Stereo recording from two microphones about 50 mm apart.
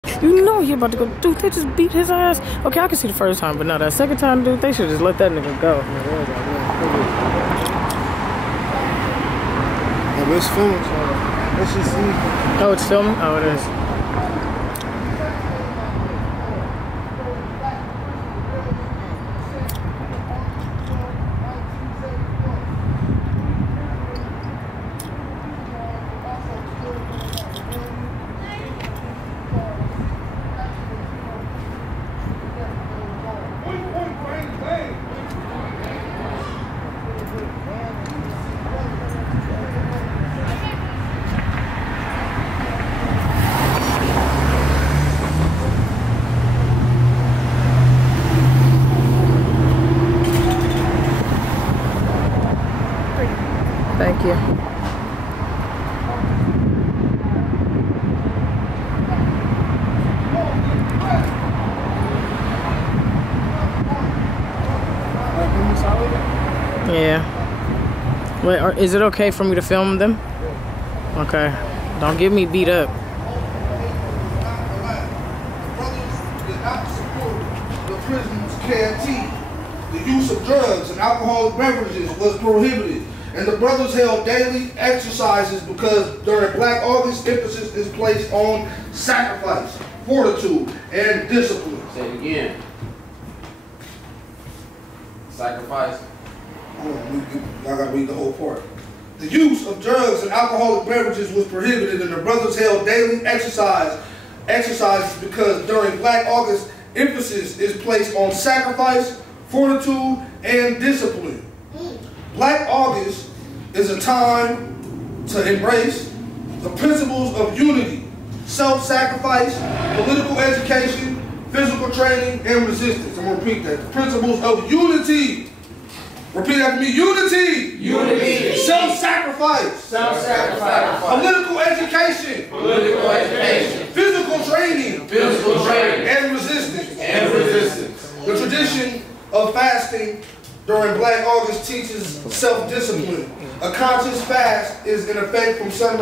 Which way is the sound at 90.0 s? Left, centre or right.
Centre.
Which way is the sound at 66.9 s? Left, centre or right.
Centre.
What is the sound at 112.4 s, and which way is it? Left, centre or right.
A man's voice, centre.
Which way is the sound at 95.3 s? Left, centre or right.
Centre.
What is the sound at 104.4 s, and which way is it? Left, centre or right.
A man's voice, centre.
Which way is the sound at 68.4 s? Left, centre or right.
Centre.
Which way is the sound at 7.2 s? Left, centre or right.
Centre.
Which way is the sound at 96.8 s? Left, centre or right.
Centre.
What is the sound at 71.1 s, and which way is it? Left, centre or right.
Speech, centre.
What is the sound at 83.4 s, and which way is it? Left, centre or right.
A man's voice, centre.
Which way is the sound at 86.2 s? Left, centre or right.
Centre.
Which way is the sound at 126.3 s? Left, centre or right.
Centre.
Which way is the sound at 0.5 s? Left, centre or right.
Left.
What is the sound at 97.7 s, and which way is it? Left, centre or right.
A man's voice, centre.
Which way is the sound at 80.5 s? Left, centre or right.
Centre.